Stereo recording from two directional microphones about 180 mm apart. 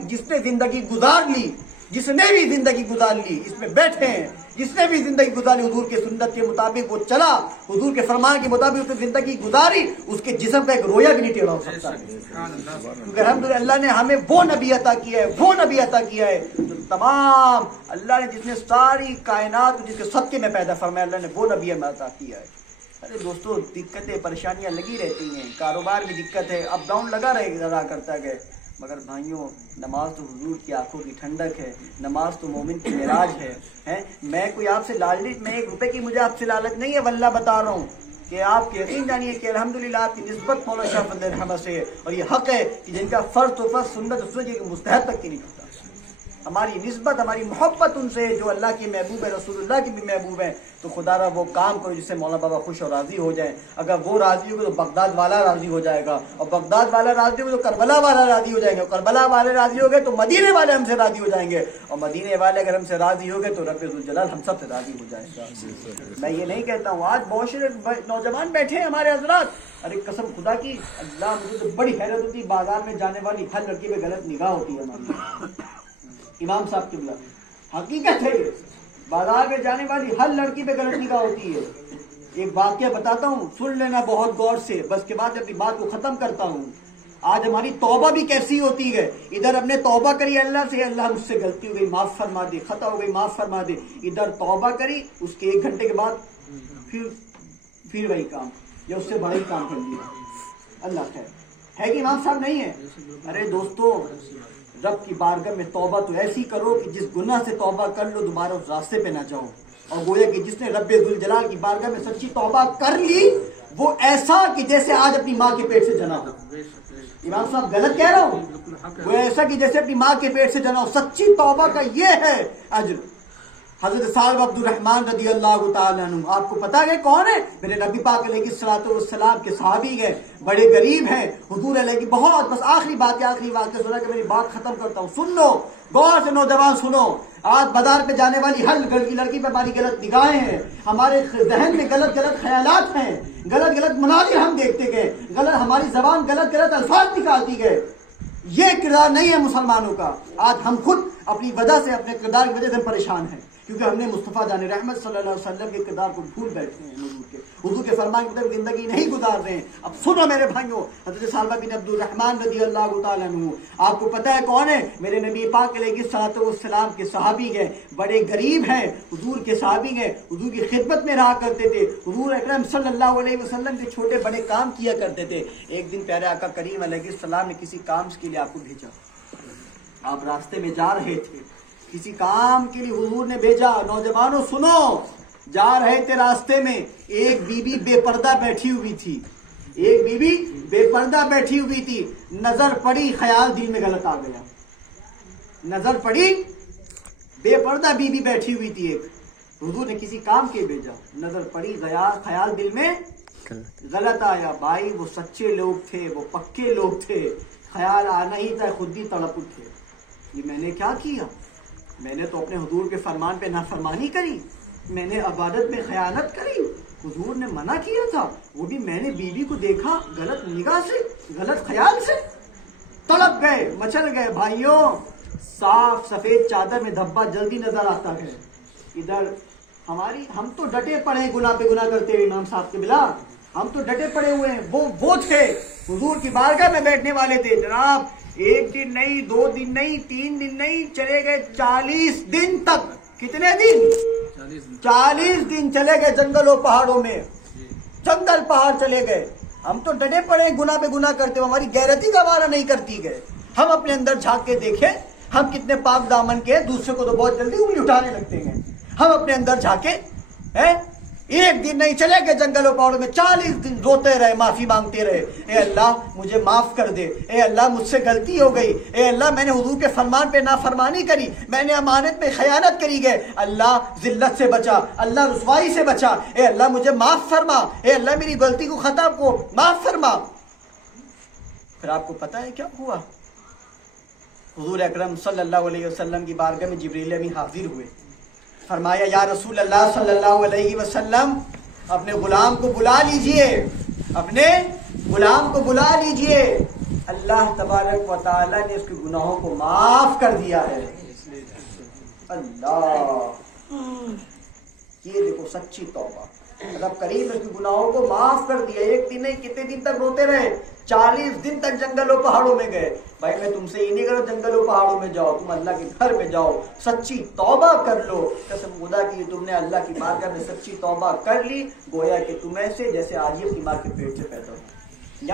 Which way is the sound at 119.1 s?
10° left (ahead or behind).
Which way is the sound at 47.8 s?
10° left (ahead or behind).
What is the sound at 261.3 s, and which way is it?
A man's voice, 5° left (ahead or behind).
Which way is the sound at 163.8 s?
15° left (ahead or behind).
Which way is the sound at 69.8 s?
10° left (ahead or behind).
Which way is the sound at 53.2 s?
10° left (ahead or behind).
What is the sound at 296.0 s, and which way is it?
A man's voice, 10° left (ahead or behind).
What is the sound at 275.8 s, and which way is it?
A man's voice, centre (ahead or behind).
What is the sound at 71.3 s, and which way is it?
Speech, centre (ahead or behind).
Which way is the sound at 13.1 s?
10° left (ahead or behind).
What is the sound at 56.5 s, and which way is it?
A man's voice, 10° left (ahead or behind).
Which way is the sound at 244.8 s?
10° left (ahead or behind).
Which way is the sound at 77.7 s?
10° left (ahead or behind).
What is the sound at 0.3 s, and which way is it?
A man's voice, 10° left (ahead or behind).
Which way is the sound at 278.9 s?
Centre (ahead or behind).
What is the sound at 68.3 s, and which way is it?
A man's voice, 15° left (ahead or behind).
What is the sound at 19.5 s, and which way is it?
A man's voice, centre (ahead or behind).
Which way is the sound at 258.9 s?
5° left (ahead or behind).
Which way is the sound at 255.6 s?
5° left (ahead or behind).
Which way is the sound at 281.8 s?
5° left (ahead or behind).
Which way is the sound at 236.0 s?
15° left (ahead or behind).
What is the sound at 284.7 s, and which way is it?
A man's voice, centre (ahead or behind).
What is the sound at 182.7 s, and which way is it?
A man's voice, 15° left (ahead or behind).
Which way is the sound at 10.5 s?
10° left (ahead or behind).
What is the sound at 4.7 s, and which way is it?
A man's voice, 10° left (ahead or behind).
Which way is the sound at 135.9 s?
25° left (ahead or behind).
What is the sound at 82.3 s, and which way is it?
Speech, 15° left (ahead or behind).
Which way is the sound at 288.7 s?
Centre (ahead or behind).